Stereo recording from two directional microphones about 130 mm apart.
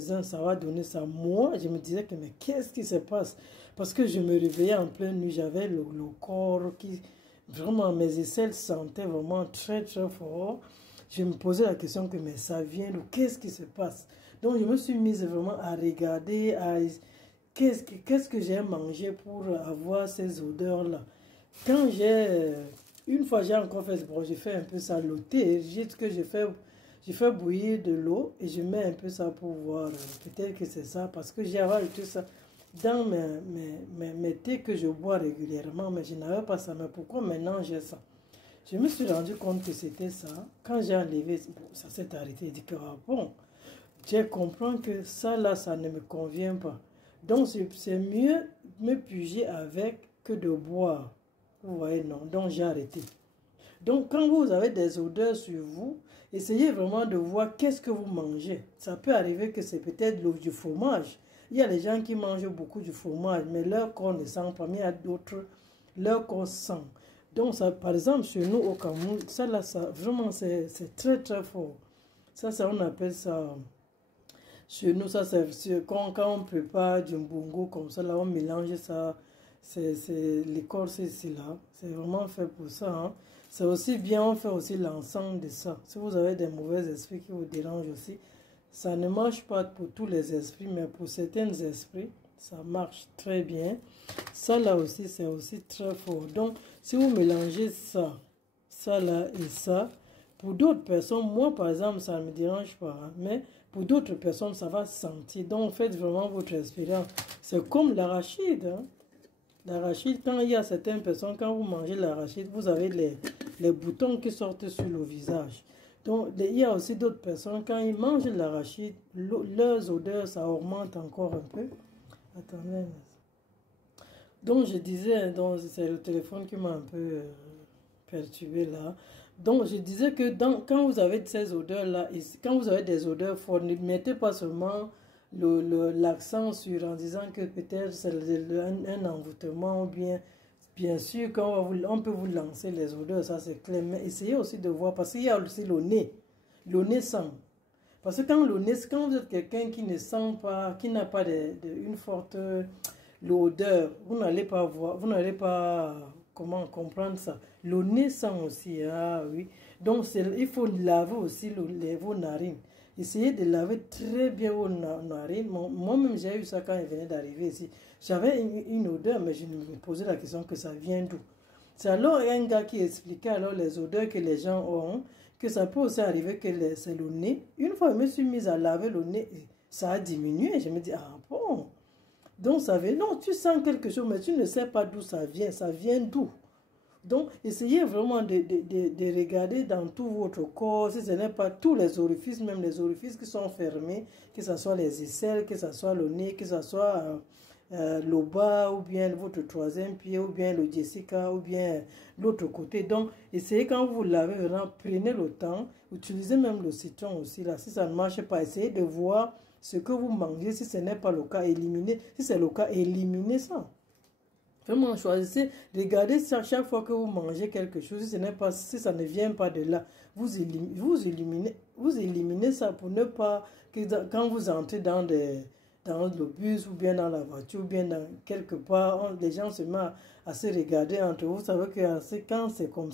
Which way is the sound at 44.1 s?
35° left (ahead or behind).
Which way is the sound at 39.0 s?
45° left (ahead or behind).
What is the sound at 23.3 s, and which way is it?
Speech, 40° left (ahead or behind).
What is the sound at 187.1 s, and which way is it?
Speech, 30° left (ahead or behind).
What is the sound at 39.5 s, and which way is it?
Speech, 30° left (ahead or behind).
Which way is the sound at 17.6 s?
20° left (ahead or behind).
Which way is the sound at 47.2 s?
30° left (ahead or behind).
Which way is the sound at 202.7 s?
10° left (ahead or behind).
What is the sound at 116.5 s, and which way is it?
Speech, 35° left (ahead or behind).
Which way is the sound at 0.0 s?
35° left (ahead or behind).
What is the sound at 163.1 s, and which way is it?
Speech, 30° left (ahead or behind).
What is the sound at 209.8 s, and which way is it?
Speech, 30° left (ahead or behind).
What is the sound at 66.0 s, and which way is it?
Speech, 30° left (ahead or behind).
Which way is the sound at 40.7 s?
35° left (ahead or behind).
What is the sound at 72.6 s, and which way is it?
Speech, 30° left (ahead or behind).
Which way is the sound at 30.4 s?
30° left (ahead or behind).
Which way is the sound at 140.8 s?
15° left (ahead or behind).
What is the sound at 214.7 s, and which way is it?
Speech, 25° left (ahead or behind).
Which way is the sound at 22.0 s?
35° left (ahead or behind).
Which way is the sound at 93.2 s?
45° left (ahead or behind).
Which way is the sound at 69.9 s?
25° left (ahead or behind).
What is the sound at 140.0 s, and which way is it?
Speech, 25° left (ahead or behind).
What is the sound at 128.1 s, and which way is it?
Speech, 45° left (ahead or behind).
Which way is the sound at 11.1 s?
20° left (ahead or behind).